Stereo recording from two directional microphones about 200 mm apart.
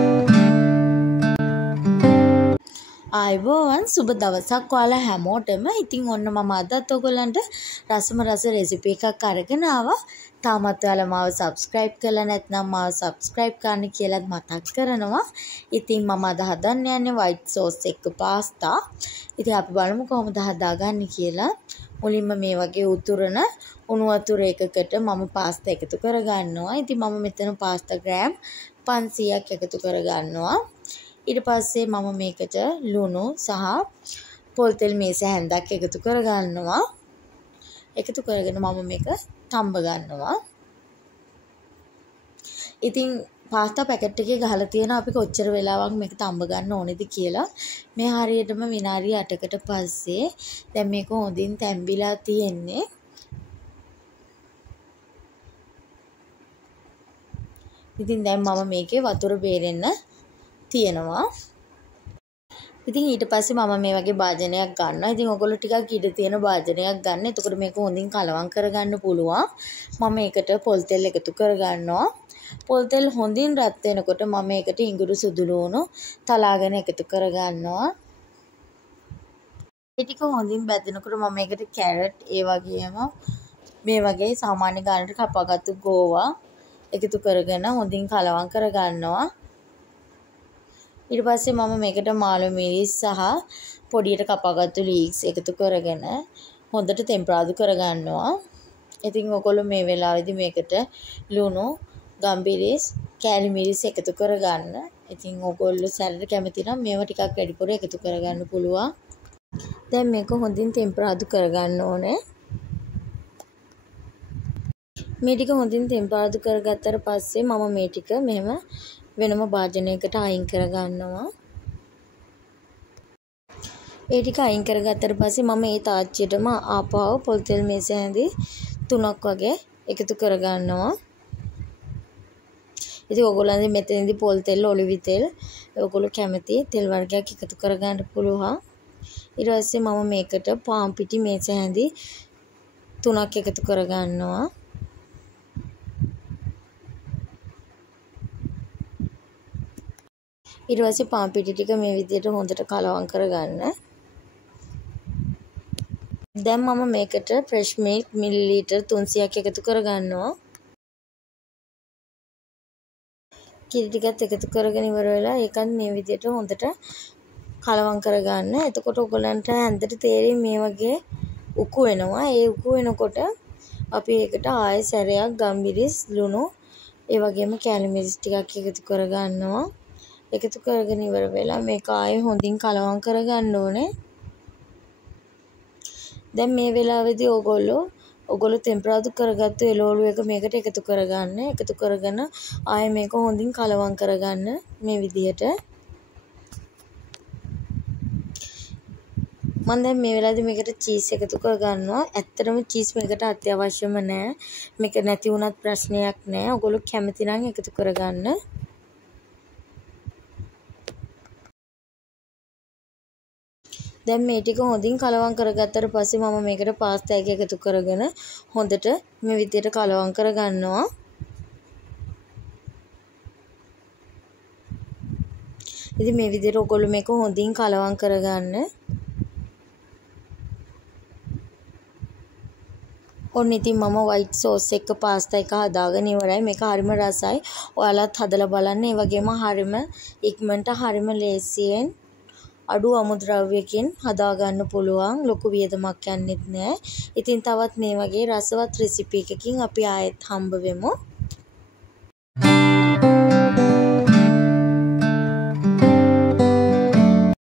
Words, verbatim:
ආයුබෝවන් සුබ දවසක් ඔයාලා හැමෝටම. ඉතින් ඔන්න මම අදත් ඔයගොල්ලන්ට රසම රස රෙසිපි එකක් අරගෙන ආවා. තාමත් ඔයාලා මාව subscribe කරලා නැත්නම් මාව subscribe කරන්න කියලාත් මතක් කරනවා. ඉතින් මම අද හදන්න යන්නේ white sauce එක්ක පාස්තා. ඉතින් අපි බලමු කොහොමද හදාගන්නේ කියලා. මුලින්ම මේ වගේ උතුරන උණු වතුර එකකට මම පාස්තා එකතු කරගන්නවා. ඉතින් මම මෙතන පාස්තා ග්‍රෑම් පන්සීයක් එකතු කරගන්නවා. ඊට පස්සේ මම මේකට ලුණු සහ පොල් තෙල් මේස හැන්දක් එකතු කරගන්නවා. එකතු කරගෙන මම මේක තඹ ගන්නවා. ඉතින් පාස්තා පැකට් එකේ ගහලා තියෙනවා අපි කොච්චර වෙලාවක් මේක තඹ ගන්න ඕනේද කියලා. මේ හරියටම විනාඩි අටකට පස්සේ දැන් මේක හොඳින් තැම්බිලා තියෙන්නේ. ඉතින් දැන් මම මේකේ වතුර බේරෙන්න තියෙනවා. ඉතින් ඊට පස්සේ මම මේ වගේ භාජනයක් ගන්නවා. ඉතින් ඔයගොල්ලෝ ටිකක් ඉඩ තියෙන භාජනයක් ගන්න. එතකොට මේක හොඳින් කලවම් කරගන්න පුළුවන්. මම මේකට පොල් තෙල් එකතු කරගන්නවා. පොල් තෙල් හොඳින් රත් වෙනකොට මම මේකට ඉඟුරු සුදු ලුණු තලාගෙන එකතු කරගන්නවා. ඒ ටික හොඳින් බැදෙනකොට මම මේකට කැරට් ඒ වගේම මේ වගේ සාමාන්‍ය ගානට කපාගත්තු ගෝවා එකතු කරගෙන හොඳින් කලවම් කරගන්නවා. ඊට පස්සේ මම මේකට මාළු මිරිස් සහ පොඩියට කපාගත්තු ලීක්ස් එකතු කරගෙන හොඳට තෙම්පරාදු කරගන්නවා. ඉතින් ඔයගොල්ලෝ මේ වෙලාවේදී මේකට ලුණු, ගම්බිරිස්, කෑලි මිරිස් එකතු කරගන්න. ඉතින් ඔයගොල්ලෝ සැලට කැමති නම් මේවා ටිකක් වැඩිපුර එකතු කරගන්න පුළුවන්. දැන් මේක හොඳින් තෙම්පරාදු කරගන්න ඕනේ. මේ ටික හොඳින් තෙම්පරාදු කරගත්තට පස්සේ මම මේ ටික මෙහෙම වෙනම භාජනයකට අයින් කරගන්නවා. ඒ ටික අයින් කරගත්තට පස්සේ මම මේ තාච්චියටම ආපහු පොල් තෙල් මේස හැඳි තුනක් වගේ එකතු කරගන්නවා. ඉතින් ඔයගොල්ලන්ගේ මෙතනදී පොල් තෙල්, ඔලිවි තෙල් ඔයගොල්ලෝ කැමති තෙල් වර්ගයක් එකතු කරගන්න පුළුවන්. ඊට පස්සේ මම මේකට පාන් පිටි මේස හැඳි තුනක් එකතු කරගන්නවා. ඊට පස්සේ පාන් පිටි ටික මේ විදිහට හොඳට කලවම් කරගන්න. දැන් මම මේකට fresh milk මිලිලීටර් තුන්සියයක් එකතු කරගන්නවා. කිරි ටිකත් එකතු කරගෙන ඉවර වෙලා ඒකත් මේ විදිහට හොඳට කලවම් කරගන්න. එතකොට ඔයගලන්ට හැන්දට තේරෙයි මේ වගේ උකු වෙනවා. ඒ උකු වෙනකොට අපි ඒකට ආයෙ සැරයක් ගම්බිරිස්, ලුණු, ඒ වගේම කෑලි මිරිස් ටිකක් එකතු කරගන්නවා. එකතු කරගෙන ඉවර වෙලා මේක ආයෙ හොඳින් කලවම් කරගන්න ඕනේ. දැන් මේ වෙලාවේදී ඕගොල්ලෝ ඕගොල්ලෝ තෙම්පරාදු කරගත්තු එළවලු එක මේකට එකතු කරගන්න. එකතු කරගෙන ආයෙ මේක හොඳින් කලවම් කරගන්න මේ විදිහට. මම දැන් මේ වෙලාවේදී මේකට චීස් එකතු කරගන්නවා. ඇත්තටම චීස් මේකට අත්‍යවශ්‍යම නැහැ. මේක නැති වුණත් ප්‍රශ්නයක් නැහැ. ඕගොල්ලෝ කැමති නම් එකතු කරගන්න. දැන් මේ ටික හොඳින් කලවම් කරගත්තට පස්සේ මම මේකට පාස්තා එක එකතු කරගෙන හොඳට මේ විදිහට කලවම් කරගන්නවා. ඉතින් මේ විදිහට ඔයගොල්ලෝ මේක හොඳින් කලවම් කරගන්න. ඔන්න ඉතින් මම white sauce එක්ක පාස්තා එක හදාගෙන ඉවරයි. මේක හරිම රසයි. ඔයාලත් හදලා බලන්න. ඒ වගේම හරිම ඉක්මනට හරිම ලේසියෙන් අඩු අමුද්‍රව්‍යකින් හදාගන්න පුළුවන්. ලොකු වියදමක් යන්නෙත් නෑ. ඉතින් තවත් මේ වගේ රසවත් රෙසිපි එකකින් අපි ආයෙත් හම්බ වෙමු.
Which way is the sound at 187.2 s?
20° left (ahead or behind).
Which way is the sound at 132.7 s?
20° left (ahead or behind).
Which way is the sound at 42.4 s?
15° left (ahead or behind).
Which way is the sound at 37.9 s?
20° left (ahead or behind).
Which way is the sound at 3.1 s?
20° left (ahead or behind).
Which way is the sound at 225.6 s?
20° left (ahead or behind).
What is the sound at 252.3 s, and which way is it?
Music, centre (ahead or behind).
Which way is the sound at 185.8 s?
15° left (ahead or behind).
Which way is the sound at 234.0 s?
20° left (ahead or behind).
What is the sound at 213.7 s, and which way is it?
A woman's voice, 20° left (ahead or behind).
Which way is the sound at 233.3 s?
25° left (ahead or behind).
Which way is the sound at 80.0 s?
20° left (ahead or behind).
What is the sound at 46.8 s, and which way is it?
Speech, 20° left (ahead or behind).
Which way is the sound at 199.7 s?
20° left (ahead or behind).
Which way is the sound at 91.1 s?
15° left (ahead or behind).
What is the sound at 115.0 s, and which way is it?
A woman's voice, 25° left (ahead or behind).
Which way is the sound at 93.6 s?
20° left (ahead or behind).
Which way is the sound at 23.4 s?
15° left (ahead or behind).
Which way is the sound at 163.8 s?
20° left (ahead or behind).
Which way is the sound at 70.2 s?
20° left (ahead or behind).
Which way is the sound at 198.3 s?
20° left (ahead or behind).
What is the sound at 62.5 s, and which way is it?
A woman's voice, 20° left (ahead or behind).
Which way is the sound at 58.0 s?
20° left (ahead or behind).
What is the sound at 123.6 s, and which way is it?
Speech, 20° left (ahead or behind).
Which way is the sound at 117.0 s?
25° left (ahead or behind).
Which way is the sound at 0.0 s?
Centre (ahead or behind).